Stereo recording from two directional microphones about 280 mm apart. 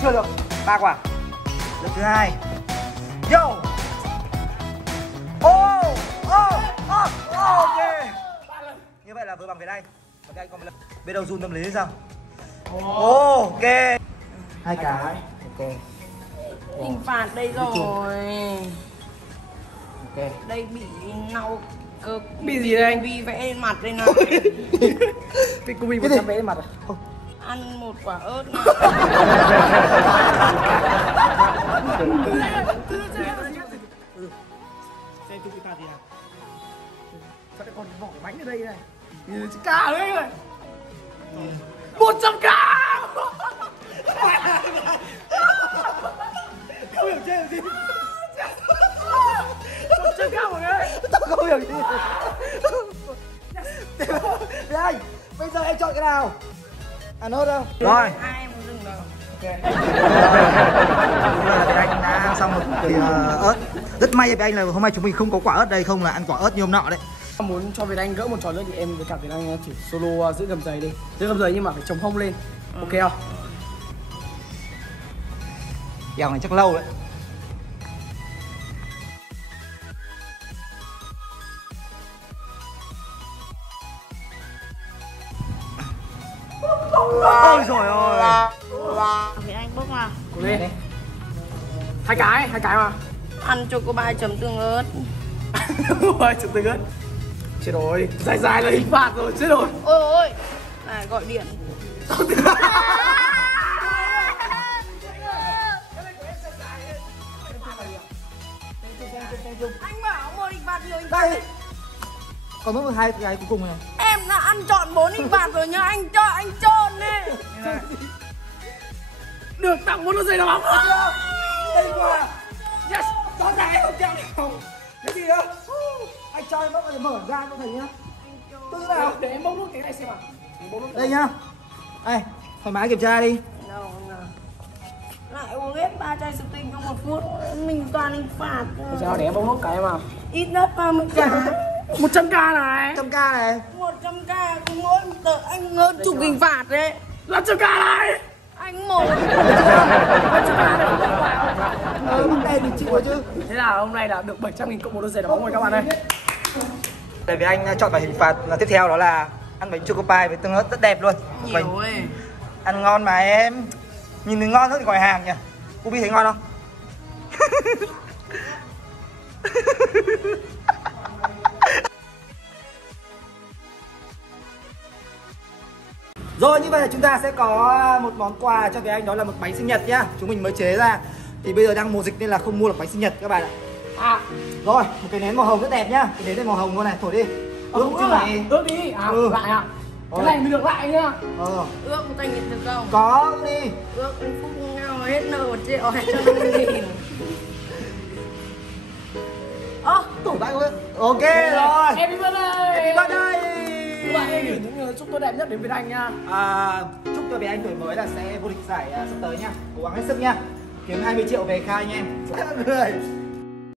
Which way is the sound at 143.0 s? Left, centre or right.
Centre.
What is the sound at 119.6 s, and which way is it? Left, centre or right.
Speech, centre.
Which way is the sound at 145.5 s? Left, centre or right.
Centre.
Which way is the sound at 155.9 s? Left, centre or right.
Centre.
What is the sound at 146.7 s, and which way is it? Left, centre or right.
Speech, centre.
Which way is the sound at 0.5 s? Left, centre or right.
Centre.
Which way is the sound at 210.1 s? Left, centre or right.
Centre.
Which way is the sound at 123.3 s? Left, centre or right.
Left.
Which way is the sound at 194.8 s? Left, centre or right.
Centre.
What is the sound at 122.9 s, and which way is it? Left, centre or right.
Speech, centre.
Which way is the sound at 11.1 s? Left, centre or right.
Centre.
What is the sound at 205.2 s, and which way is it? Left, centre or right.
Speech, centre.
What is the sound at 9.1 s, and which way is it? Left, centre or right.
A man's voice, centre.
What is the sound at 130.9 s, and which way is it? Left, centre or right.
Speech, centre.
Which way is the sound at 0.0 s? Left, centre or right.
Centre.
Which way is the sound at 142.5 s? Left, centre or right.
Centre.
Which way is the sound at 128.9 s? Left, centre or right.
Left.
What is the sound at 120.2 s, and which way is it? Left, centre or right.
Speech, centre.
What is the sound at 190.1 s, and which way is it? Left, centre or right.
Speech, centre.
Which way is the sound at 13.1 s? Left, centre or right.
Centre.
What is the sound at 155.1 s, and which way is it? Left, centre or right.
Speech, centre.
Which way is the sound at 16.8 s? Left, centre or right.
Centre.